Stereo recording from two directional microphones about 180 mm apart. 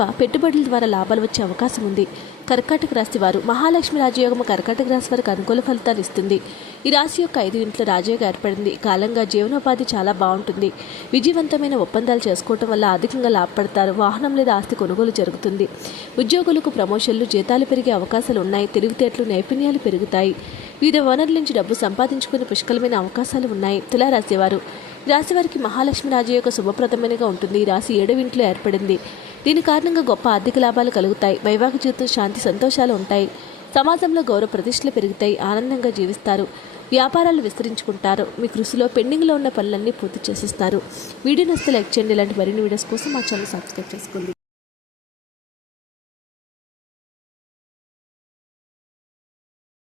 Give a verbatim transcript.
పెట్టుబడుల ద్వారా లాభాలు వచ్చే అవకాశం ఉంది. కర్కాటక రాశి వారు మహాలక్ష్మి రాజయోగం కర్కాటక రాశి వారికి అనుకూల ఫలితాలు ఇస్తుంది. ఈ రాశి యొక్క ఐదు ఇంట్లో రాజయోగం ఏర్పడింది. కాలంగా జీవనోపాధి చాలా బాగుంటుంది. విజయవంతమైన ఒప్పందాలు చేసుకోవటం వల్ల అధికంగా లాభపడతారు. వాహనం లేదా ఆస్తి కొనుగోలు జరుగుతుంది. ఉద్యోగులకు ప్రమోషన్లు, జీతాలు పెరిగే అవకాశాలు ఉన్నాయి. తెలివితేటలు, నైపుణ్యాలు పెరుగుతాయి. వివిధ వనరుల నుంచి డబ్బు సంపాదించుకునే పుష్కలమైన అవకాశాలు ఉన్నాయి. తులారాశి వారు రాశి వారికి మహాలక్ష్మి రాజయోగ శుభప్రదమైనగా ఉంటుంది. ఈ రాశి ఏడవ ఇంట్లో ఏర్పడింది. దీని కారణంగా గొప్ప ఆర్థిక లాభాలు కలుగుతాయి. వైవాహిక జీవితం శాంతి సంతోషాలు ఉంటాయి. సమాజంలో గౌరవ ప్రతిష్టలు పెరుగుతాయి. ఆనందంగా జీవిస్తారు. వ్యాపారాలు విస్తరించుకుంటారు. మీ కృషిలో పెండింగ్లో ఉన్న పనులన్నీ పూర్తి చేసిస్తారు. వీడియో నచ్చితే లైక్ చేయండి. ఇలాంటి మరిన్ని వీడియోస్ కోసం మా ఛానల్ సబ్స్క్రైబ్ చేసుకోండి.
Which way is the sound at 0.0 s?
35° left (ahead or behind).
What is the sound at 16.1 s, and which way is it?
Speech, 25° left (ahead or behind).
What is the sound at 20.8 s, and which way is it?
A woman's voice, 35° left (ahead or behind).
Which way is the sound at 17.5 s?
35° left (ahead or behind).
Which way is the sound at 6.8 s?
30° left (ahead or behind).